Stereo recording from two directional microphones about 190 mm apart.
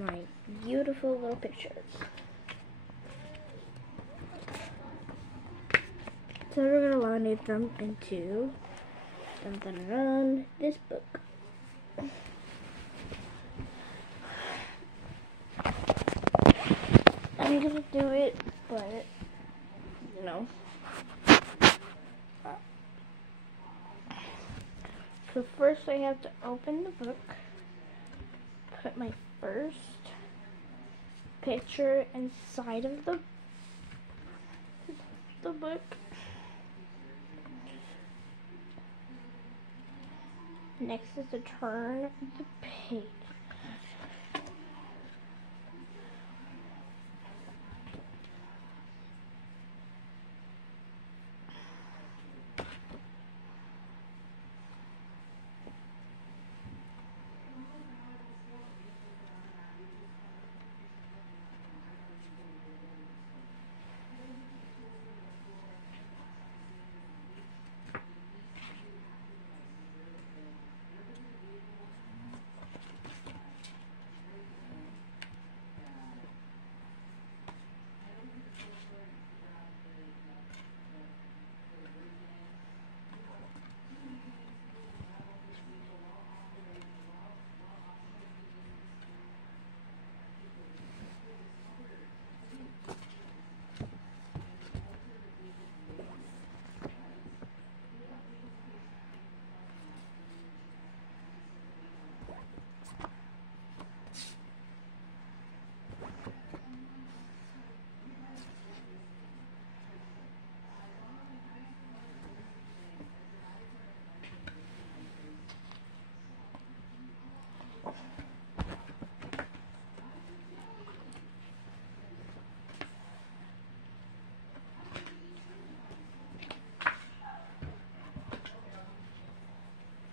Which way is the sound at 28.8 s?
5° left (ahead or behind).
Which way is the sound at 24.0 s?
5° left (ahead or behind).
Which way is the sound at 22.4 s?
5° left (ahead or behind).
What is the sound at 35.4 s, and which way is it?
A woman's voice, centre (ahead or behind).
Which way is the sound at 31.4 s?
10° left (ahead or behind).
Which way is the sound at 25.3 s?
5° left (ahead or behind).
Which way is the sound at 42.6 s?
5° left (ahead or behind).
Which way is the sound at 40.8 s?
Centre (ahead or behind).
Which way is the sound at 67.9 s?
65° left (ahead or behind).